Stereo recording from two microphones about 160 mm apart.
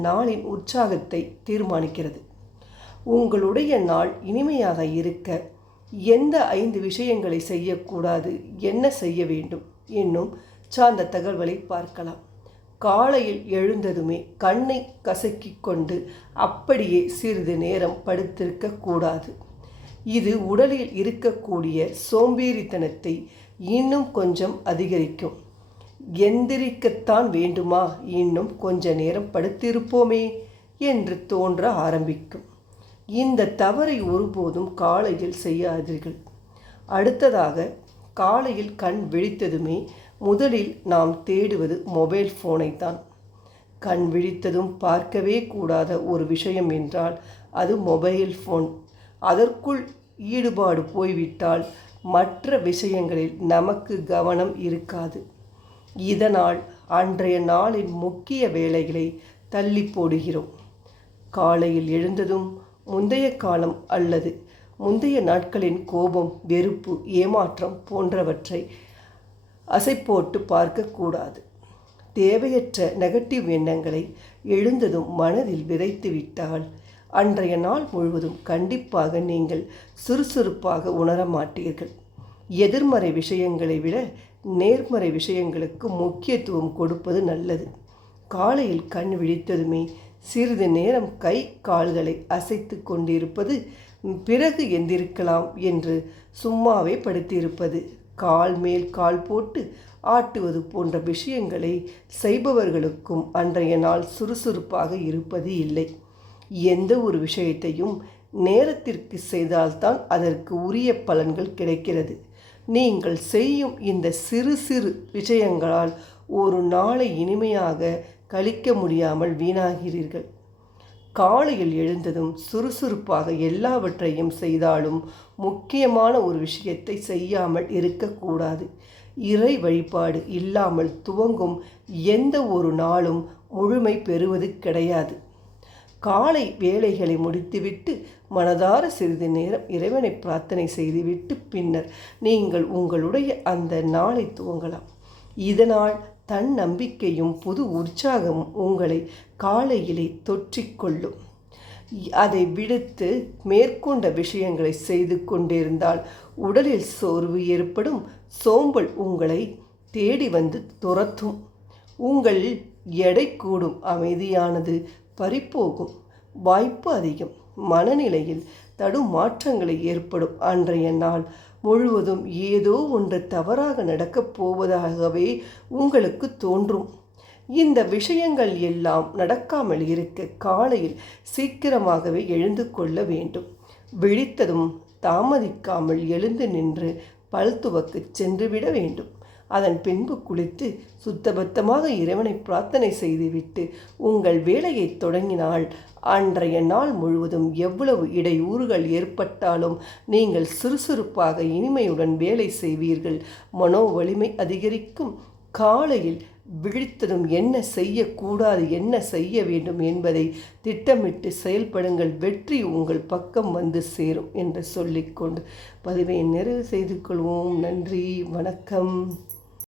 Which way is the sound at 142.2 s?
Centre (ahead or behind).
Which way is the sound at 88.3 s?
5° left (ahead or behind).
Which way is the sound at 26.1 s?
Centre (ahead or behind).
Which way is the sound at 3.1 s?
20° left (ahead or behind).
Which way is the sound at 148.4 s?
15° left (ahead or behind).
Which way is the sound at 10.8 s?
5° left (ahead or behind).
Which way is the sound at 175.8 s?
5° left (ahead or behind).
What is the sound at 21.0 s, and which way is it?
A woman's voice, centre (ahead or behind).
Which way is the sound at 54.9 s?
Centre (ahead or behind).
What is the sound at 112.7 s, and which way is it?
Speech, centre (ahead or behind).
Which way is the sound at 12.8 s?
5° left (ahead or behind).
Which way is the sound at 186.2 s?
Centre (ahead or behind).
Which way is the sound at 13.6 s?
15° left (ahead or behind).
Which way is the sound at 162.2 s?
5° left (ahead or behind).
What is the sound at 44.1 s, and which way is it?
Speech, centre (ahead or behind).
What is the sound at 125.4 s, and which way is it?
Speech, 15° left (ahead or behind).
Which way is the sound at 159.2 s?
Centre (ahead or behind).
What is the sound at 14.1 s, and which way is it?
A woman's voice, 5° left (ahead or behind).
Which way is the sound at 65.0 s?
Centre (ahead or behind).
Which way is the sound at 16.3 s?
5° left (ahead or behind).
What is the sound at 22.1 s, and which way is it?
Speech, 5° left (ahead or behind).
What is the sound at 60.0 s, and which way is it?
Speech, 20° left (ahead or behind).